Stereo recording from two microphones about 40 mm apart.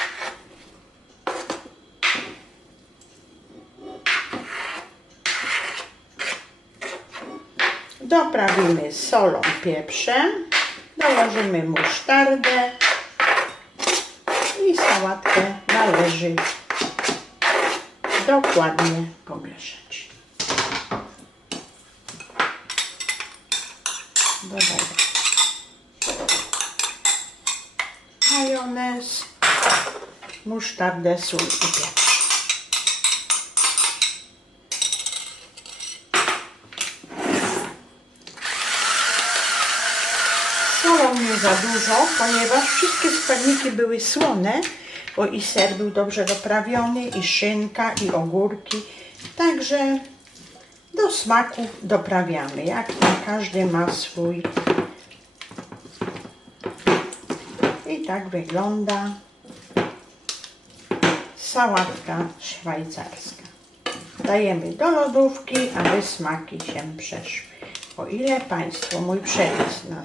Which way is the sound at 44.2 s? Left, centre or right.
Centre.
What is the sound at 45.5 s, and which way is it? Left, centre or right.
Speech, centre.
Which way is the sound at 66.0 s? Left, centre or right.
Centre.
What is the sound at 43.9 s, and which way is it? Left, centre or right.
Dishes, left.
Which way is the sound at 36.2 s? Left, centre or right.
Centre.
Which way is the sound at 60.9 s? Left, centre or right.
Centre.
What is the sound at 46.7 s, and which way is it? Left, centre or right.
Speech, centre.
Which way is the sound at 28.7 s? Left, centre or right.
Centre.